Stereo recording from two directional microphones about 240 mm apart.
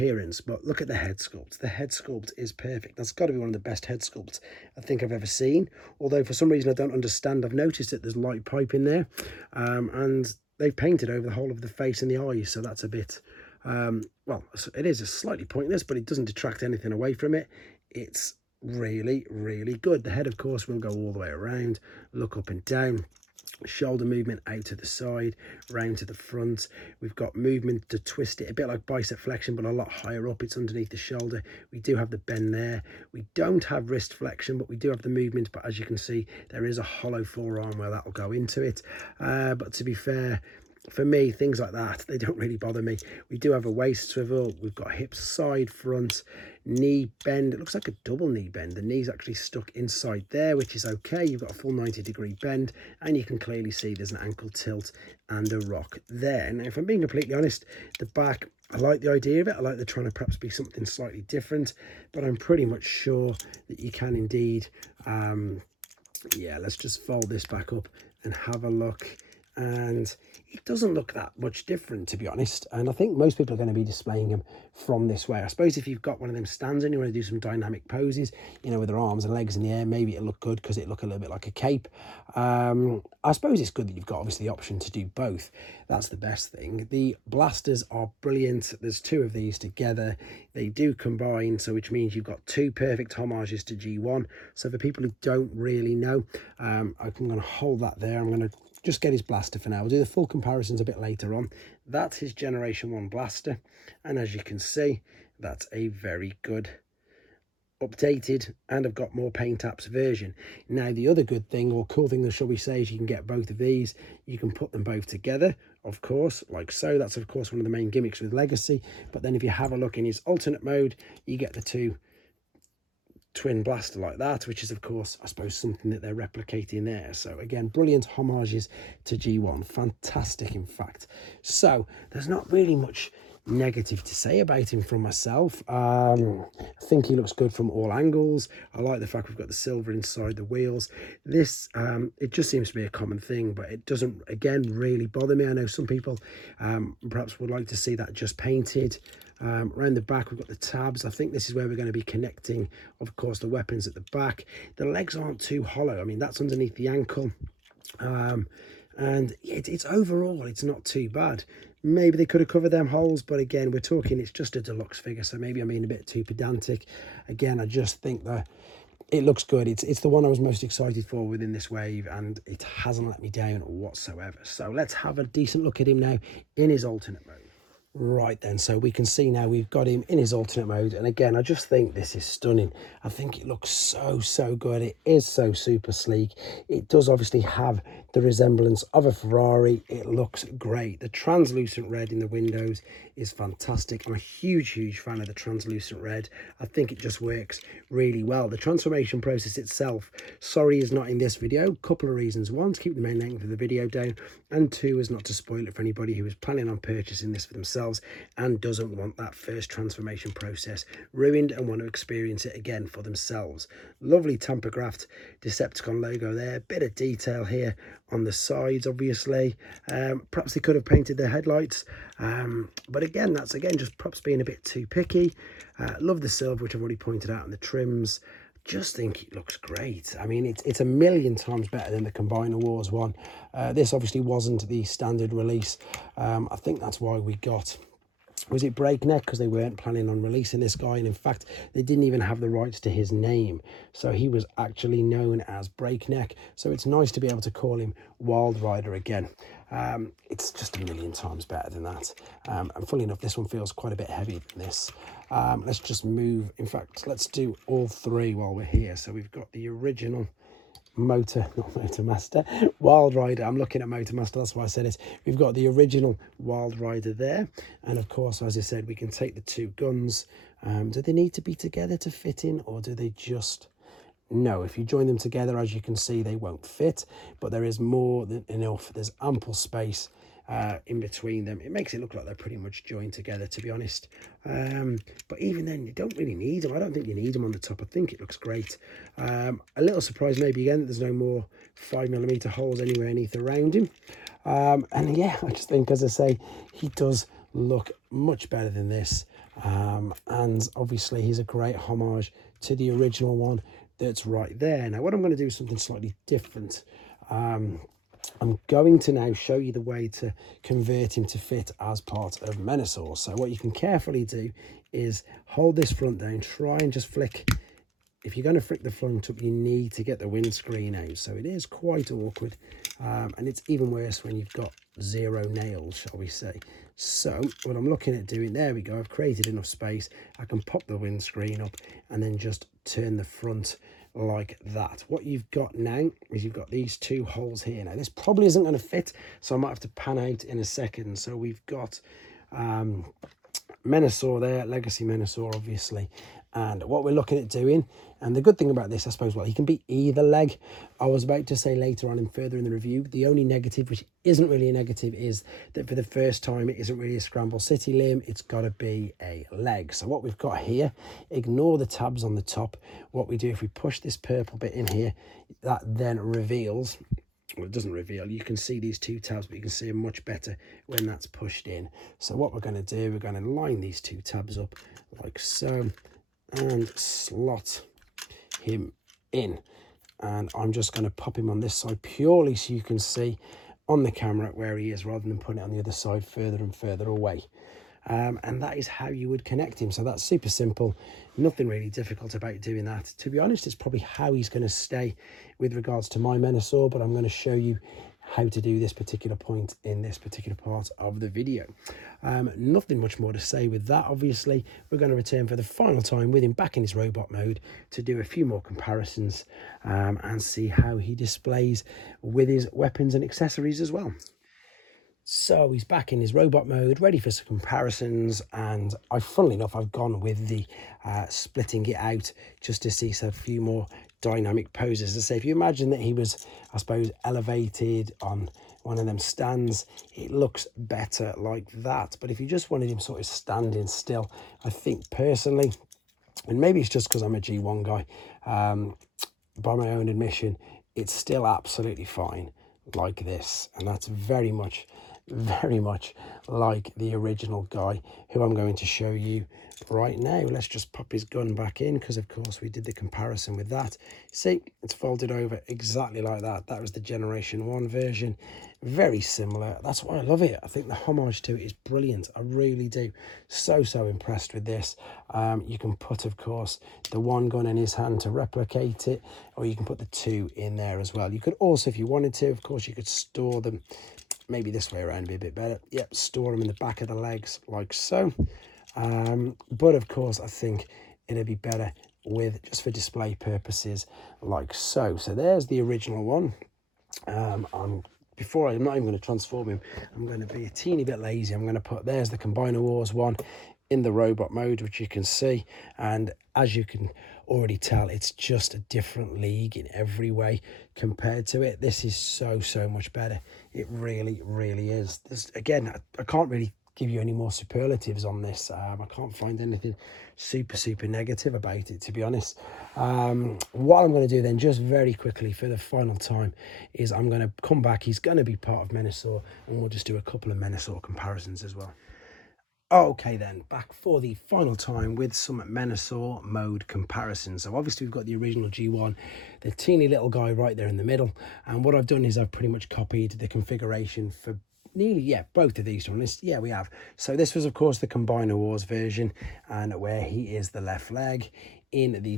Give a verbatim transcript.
appearance, but look at the head sculpt. The head sculpt is perfect. That's got to be one of the best head sculpts I think I've ever seen, although for some reason I don't understand. I've noticed that there's light pipe in there, um, and they've painted over the whole of the face and the eyes, so that's a bit um, well, it is a slightly pointless, but it doesn't detract anything away from it. It's really, really good. The head, of course, will go all the way around, look up and down. Shoulder movement out to the side, round to the front. We've got movement to twist it, a bit like bicep flexion, but a lot higher up. It's underneath the shoulder. We do have the bend there. We don't have wrist flexion, but we do have the movement. But as you can see, there is a hollow forearm where that will go into it. Uh, but to be fair, for me, things like that, they don't really bother me. We do have a waist swivel. We've got hips side, front, knee bend. It looks like a double knee bend. The knee's actually stuck inside there, which is okay. You've got a full ninety degree bend, and you can clearly see there's an ankle tilt and a rock there. Now, if I'm being completely honest, the back, I like the idea of it. I like they're trying to perhaps be something slightly different, but I'm pretty much sure that you can indeed. Um, yeah, let's just fold this back up and have a look. And it doesn't look that much different, to be honest, and I think most people are going to be displaying them from this way. I suppose if you've got one of them stands and you want to do some dynamic poses, you know, with their arms and legs in the air, maybe it'll look good because it look a little bit like a cape. um I suppose it's good that you've got obviously the option to do both. That's the best thing. The blasters are brilliant. There's two of these together. They do combine, so which means you've got two perfect homages to G one. So for people who don't really know, um I'm going to hold that there. I'm going to just get his blaster for now. We'll do the full comparisons a bit later on. That's his Generation one blaster, and as you can see, that's a very good updated and I've got more paint apps version. Now the other good thing, or cool thing, shall we say, is you can get both of these. You can put them both together, of course, like so. That's of course one of the main gimmicks with Legacy. But then if you have a look in his alternate mode, you get the two twin blaster like that, which is of course I suppose something that they're replicating there. So again, brilliant homages to G one, fantastic in fact. So there's not really much negative to say about him from myself. um I think he looks good from all angles. I like the fact we've got the silver inside the wheels. This um it just seems to be a common thing, but it doesn't again really bother me. I know some people um perhaps would like to see that just painted. Um, around the back, we've got the tabs. I think this is where we're going to be connecting, of course, the weapons at the back. The legs aren't too hollow. I mean, that's underneath the ankle. Um, and it, it's overall, it's not too bad. Maybe they could have covered them holes, but again, we're talking, it's just a deluxe figure, so maybe I'm being a bit too pedantic. Again, I just think that it looks good. It's it's the one I was most excited for within this wave, and it hasn't let me down whatsoever. So let's have a decent look at him now in his alternate mode. Right then, so we can see now we've got him in his alternate mode, and again, I just think this is stunning. I think it looks so so good. It is so super sleek. It does obviously have the resemblance of a Ferrari. It looks great. The translucent red in the windows is fantastic. I'm a huge huge fan of the translucent red. I think it just works really well. The transformation process itself, sorry, is not in this video. Couple of reasons: one, to keep the main length of the video down, and two, is not to spoil it for anybody who is planning on purchasing this for themselves and doesn't want that first transformation process ruined and want to experience it again for themselves. Lovely tampographed Decepticon logo there, bit of detail here on the sides obviously. Um, perhaps they could have painted their headlights, um, but again, that's again just perhaps being a bit too picky. Uh, love the silver, which I've already pointed out, in the trims. Just think it looks great. I mean, it's, it's a million times better than the Combiner Wars one. Uh, this obviously wasn't the standard release. Um, I think that's why we got, was it Breakneck? Because they weren't planning on releasing this guy, and in fact, they didn't even have the rights to his name. So he was actually known as Breakneck. So it's nice to be able to call him Wild Rider again. Um, it's just a million times better than that. Um, and funnily enough, this one feels quite a bit heavier than this. Um, let's just move. In fact, let's do all three while we're here. So we've got the original Motor, not Motormaster, Wild Rider. I'm looking at Motormaster, that's why I said it. We've got the original Wild Rider there. And of course, as I said, we can take the two guns. Um, do they need to be together to fit in, or do they just... No, if you join them together, as you can see, they won't fit, but there is more than enough. There's ample space uh, in between them. It makes it look like they're pretty much joined together, to be honest. Um, but even then, you don't really need them. I don't think you need them on the top. I think it looks great. Um, a little surprised maybe again that there's no more five millimeter holes anywhere underneath around him. Um, and yeah, I just think, as I say, he does look much better than this. Um, and obviously he's a great homage to the original one that's right there. Now what I'm going to do is something slightly different. Um, I'm going to now show you the way to convert him to fit as part of Menasor. So what you can carefully do is hold this front down, try and just flick. If you're going to flick the front up, you need to get the windscreen out. So it is quite awkward. Um, and it's even worse when you've got zero nails, shall we say. So what I'm looking at doing, there we go, I've created enough space. I can pop the windscreen up and then just turn the front like that. What you've got now is you've got these two holes here. Now this probably isn't going to fit, so I might have to pan out in a second. So we've got um, Menasor there, Legacy Menasor obviously. And what we're looking at doing, and the good thing about this, I suppose, well, he can be either leg. I was about to say later on and further in the review, the only negative, which isn't really a negative, is that for the first time, it isn't really a Scramble City limb. It's got to be a leg. So what we've got here, ignore the tabs on the top. What we do, if we push this purple bit in here, that then reveals, well, it doesn't reveal, you can see these two tabs, but you can see them much better when that's pushed in. So what we're going to do, we're going to line these two tabs up like so, and slot him in. And I'm just going to pop him on this side purely so you can see on the camera where he is, rather than putting it on the other side further and further away. Um, and that is how you would connect him. So that's super simple, nothing really difficult about doing that. To be honest, it's probably how he's going to stay with regards to my Menasor, but I'm going to show you how to do this particular point in this particular part of the video. Um, nothing much more to say with that. Obviously, we're going to return for the final time with him back in his robot mode to do a few more comparisons um, and see how he displays with his weapons and accessories as well. So he's back in his robot mode, ready for some comparisons, and I, funnily enough, I've gone with the uh, splitting it out just to see a few more dynamic poses. As I say, if you imagine that he was, I suppose, elevated on one of them stands, it looks better like that. But if you just wanted him sort of standing still, I think personally, and maybe it's just because I'm a G one guy, um, by my own admission, it's still absolutely fine like this. And that's very much, very much like the original guy who I'm going to show you right now. Let's just pop his gun back in, because of course we did the comparison with that. See, it's folded over exactly like that. That was the generation one version, very similar. That's why I love it. I think the homage to it is brilliant. I really do. So so impressed with this. Um you can put, of course, the one gun in his hand to replicate it, or you can put the two in there as well. You could also, if you wanted to, of course, you could store them maybe this way around, be a bit better. Yep, store them in the back of the legs like so. Um, but of course, I think it'd be better with, just for display purposes, like so. So there's the original one. Um, I'm, before I'm not even going to transform him, I'm going to be a teeny bit lazy. I'm going to put, there's the Combiner Wars one in the robot mode, which you can see. And as you can already tell, it's just a different league in every way compared to it. This is so, so much better. It really, really is. This, again, I, I can't really give you any more superlatives on this. um, I can't find anything super super negative about it, to be honest. Um, what I'm going to do then, just very quickly for the final time, is I'm going to come back. He's going to be part of Menasor, and we'll just do a couple of Menasor comparisons as well. Okay then, back for the final time with some Menasor mode comparisons. So obviously we've got the original G one, the teeny little guy right there in the middle, and what I've done is I've pretty much copied the configuration for nearly, yeah, both of these, to be honest. Yeah, we have. So this was, of course, the Combiner Wars version, and where he is the left leg in the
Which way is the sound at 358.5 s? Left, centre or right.
Centre.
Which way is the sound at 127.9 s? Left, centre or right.
Right.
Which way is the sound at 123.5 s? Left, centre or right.
Centre.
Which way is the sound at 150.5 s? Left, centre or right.
Centre.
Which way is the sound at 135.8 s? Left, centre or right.
Centre.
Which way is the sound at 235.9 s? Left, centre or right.
Centre.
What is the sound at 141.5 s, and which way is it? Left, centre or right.
Speech, centre.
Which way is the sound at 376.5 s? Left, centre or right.
Centre.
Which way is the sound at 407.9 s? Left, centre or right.
Centre.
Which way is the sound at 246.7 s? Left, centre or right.
Centre.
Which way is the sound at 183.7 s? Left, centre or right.
Right.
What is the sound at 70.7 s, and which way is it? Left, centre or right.
Speech, centre.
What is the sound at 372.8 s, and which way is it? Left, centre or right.
Speech, centre.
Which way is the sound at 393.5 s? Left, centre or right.
Right.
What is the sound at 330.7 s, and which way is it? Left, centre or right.
Speech, centre.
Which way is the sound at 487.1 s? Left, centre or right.
Centre.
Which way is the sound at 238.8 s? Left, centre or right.
Centre.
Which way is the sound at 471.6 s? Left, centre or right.
Left.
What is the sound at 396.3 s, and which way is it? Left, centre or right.
Speech, left.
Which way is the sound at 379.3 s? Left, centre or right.
Centre.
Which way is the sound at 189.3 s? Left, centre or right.
Left.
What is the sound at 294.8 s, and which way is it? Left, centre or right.
Speech, centre.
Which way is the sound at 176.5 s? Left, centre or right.
Centre.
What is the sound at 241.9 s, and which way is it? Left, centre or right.
Speech, centre.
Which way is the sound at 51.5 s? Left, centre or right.
Centre.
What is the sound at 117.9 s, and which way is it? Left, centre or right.
Speech, centre.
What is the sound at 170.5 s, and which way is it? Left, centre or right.
Speech, right.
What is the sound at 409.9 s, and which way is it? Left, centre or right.
Speech, centre.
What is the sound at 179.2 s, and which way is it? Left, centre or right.
Speech, right.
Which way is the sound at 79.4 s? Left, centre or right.
Centre.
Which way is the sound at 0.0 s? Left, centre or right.
Centre.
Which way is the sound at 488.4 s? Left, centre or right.
Centre.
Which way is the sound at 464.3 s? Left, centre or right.
Centre.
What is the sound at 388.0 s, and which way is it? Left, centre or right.
Speech, centre.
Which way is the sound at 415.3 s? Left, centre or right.
Left.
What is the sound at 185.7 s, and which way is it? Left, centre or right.
Speech, left.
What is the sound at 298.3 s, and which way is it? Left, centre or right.
Speech, right.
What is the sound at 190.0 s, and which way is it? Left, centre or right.
Speech, centre.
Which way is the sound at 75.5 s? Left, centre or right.
Centre.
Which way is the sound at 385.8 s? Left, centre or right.
Left.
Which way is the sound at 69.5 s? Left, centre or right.
Centre.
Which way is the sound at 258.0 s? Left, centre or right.
Right.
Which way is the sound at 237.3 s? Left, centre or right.
Right.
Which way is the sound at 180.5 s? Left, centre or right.
Left.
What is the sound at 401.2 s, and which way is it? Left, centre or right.
Speech, centre.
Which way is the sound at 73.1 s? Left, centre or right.
Centre.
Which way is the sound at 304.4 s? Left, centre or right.
Centre.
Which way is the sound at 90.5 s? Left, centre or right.
Centre.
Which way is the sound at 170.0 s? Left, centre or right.
Right.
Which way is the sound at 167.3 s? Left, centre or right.
Centre.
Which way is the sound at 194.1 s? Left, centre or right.
Centre.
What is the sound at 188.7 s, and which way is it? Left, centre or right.
Speech, left.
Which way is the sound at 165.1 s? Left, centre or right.
Centre.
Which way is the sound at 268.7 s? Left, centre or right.
Centre.